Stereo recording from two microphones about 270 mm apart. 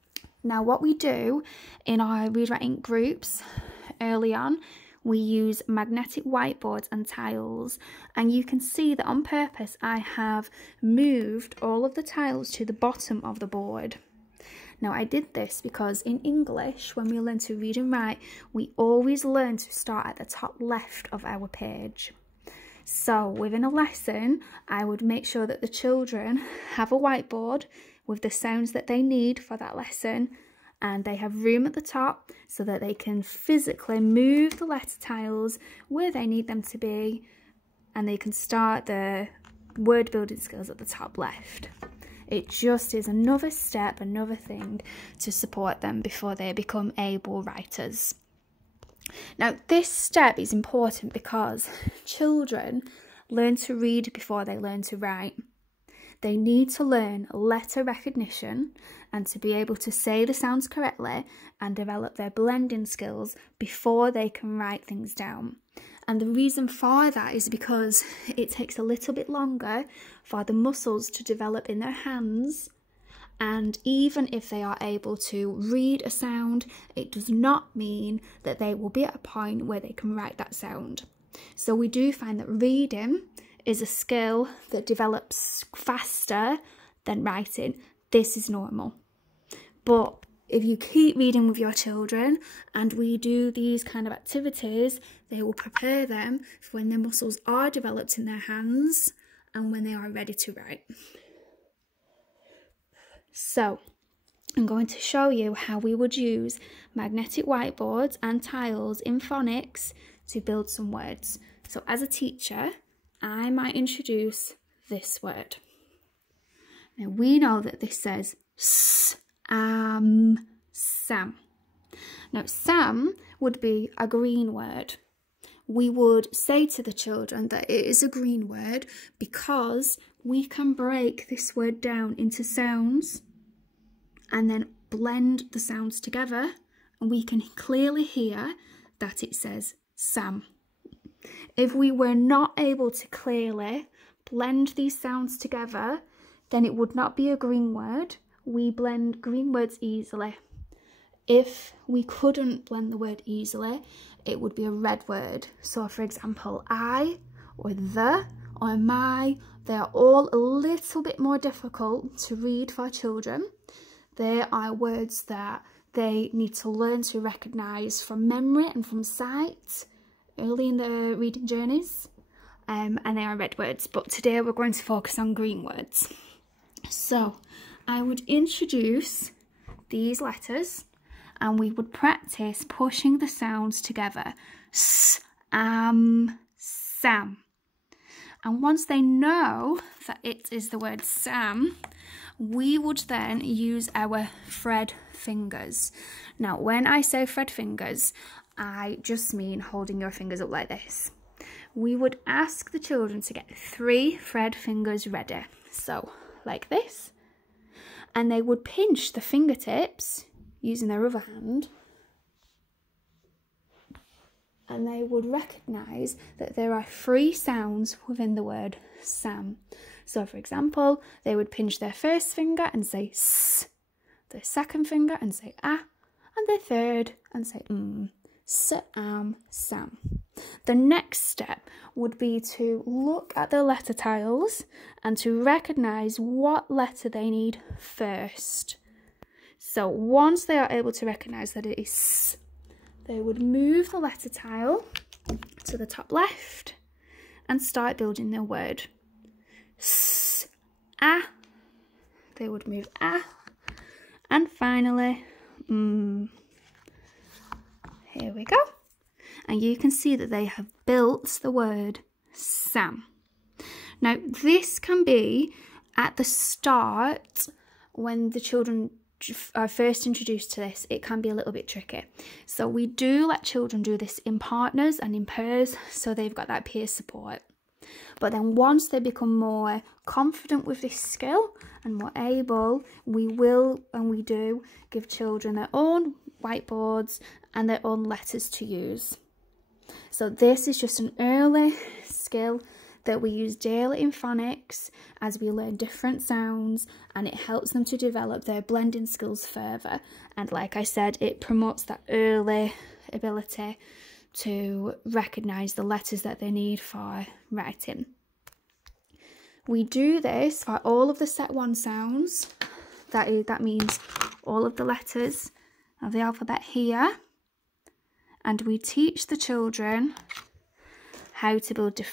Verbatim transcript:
Now what we do in our Read Write Ink groups early on, we use magnetic whiteboards and tiles, and you can see that on purpose I have moved all of the tiles to the bottom of the board. Now I did this because in English, when we learn to read and write, we always learn to start at the top left of our page. So within a lesson, I would make sure that the children have a whiteboard with the sounds that they need for that lesson, and they have room at the top so that they can physically move the letter tiles where they need them to be, and they can start the word building skills at the top left. It just is another step, another thing to support them before they become able writers. Now this step is important because children learn to read before they learn to write. They need to learn letter recognition and to be able to say the sounds correctly and develop their blending skills before they can write things down. And the reason for that is because it takes a little bit longer for the muscles to develop in their hands, and even if they are able to read a sound, it does not mean that they will be at a point where they can write that sound. So we do find that reading is a skill that develops faster than writing. This is normal. But if you keep reading with your children and we do these kind of activities, they will prepare them for when their muscles are developed in their hands and when they are ready to write. So I'm going to show you how we would use magnetic whiteboards and tiles in phonics to build some words. So as a teacher, I might introduce this word. Now we know that this says S, um, Sam. Now Sam would be a green word. We would say to the children that it is a green word because we can break this word down into sounds and then blend the sounds together, and we can clearly hear that it says Sam. If we were not able to clearly blend these sounds together, then it would not be a green word. We blend green words easily. If we couldn't blend the word easily, it would be a red word. So for example, I or the or my, they are all a little bit more difficult to read for children. They are words that they need to learn to recognise from memory and from sight early in their reading journeys. um, and they are red words, but today we're going to focus on green words. So I would introduce these letters and we would practice pushing the sounds together. S, am, Sam. And once they know that it is the word Sam, we would then use our Fred fingers. Now, when I say Fred fingers, I just mean holding your fingers up like this. We would ask the children to get three Fred fingers ready. So, like this. And they would pinch the fingertips using their other hand. And they would recognise that there are three sounds within the word Sam. So, for example, they would pinch their first finger and say S, their second finger and say ah, and their third and say mm. S, am, Sam. The next step would be to look at the letter tiles and to recognise what letter they need first. So, once they are able to recognise that it is S, they would move the letter tile to the top left and start building their word. S, ah, they would move ah, and finally, mm. Here we go. And you can see that they have built the word Sam. Now, this can be at the start when the children are first introduced to this. It can be a little bit tricky, so we do let children do this in partners and in pairs, so they've got that peer support. But then once they become more confident with this skill and more able, we will and we do give children their own whiteboards and their own letters to use. So this is just an early skill that we use daily in phonics as we learn different sounds, and it helps them to develop their blending skills further. And like I said, it promotes that early ability to recognise the letters that they need for writing. We do this for all of the set one sounds. That is, that means all of the letters of the alphabet here. And we teach the children how to build different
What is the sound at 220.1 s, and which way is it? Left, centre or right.
Speech, centre.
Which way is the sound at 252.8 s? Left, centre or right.
Centre.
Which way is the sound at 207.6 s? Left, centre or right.
Centre.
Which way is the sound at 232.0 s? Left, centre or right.
Centre.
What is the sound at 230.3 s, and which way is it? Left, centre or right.
A woman's voice, centre.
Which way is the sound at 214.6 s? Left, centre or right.
Left.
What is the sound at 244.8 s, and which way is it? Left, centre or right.
Speech, centre.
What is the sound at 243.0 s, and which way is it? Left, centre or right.
Speech, left.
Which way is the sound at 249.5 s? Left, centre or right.
Centre.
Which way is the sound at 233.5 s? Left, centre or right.
Centre.